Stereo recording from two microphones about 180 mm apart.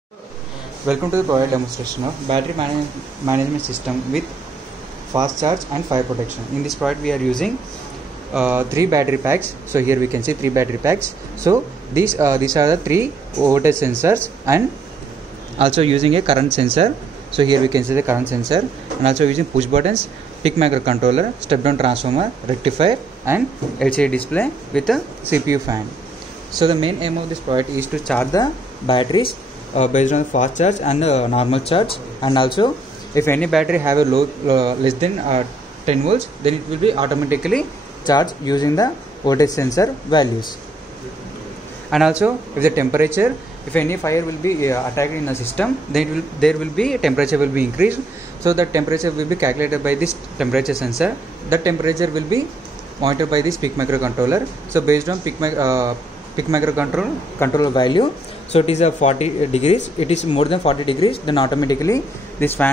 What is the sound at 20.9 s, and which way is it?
Speech, 35° right (ahead or behind).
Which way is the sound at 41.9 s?
5° right (ahead or behind).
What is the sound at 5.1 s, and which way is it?
Speech, 20° right (ahead or behind).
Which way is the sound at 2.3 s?
30° right (ahead or behind).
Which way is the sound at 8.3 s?
5° right (ahead or behind).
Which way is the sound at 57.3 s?
20° left (ahead or behind).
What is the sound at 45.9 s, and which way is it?
A man's voice, centre (ahead or behind).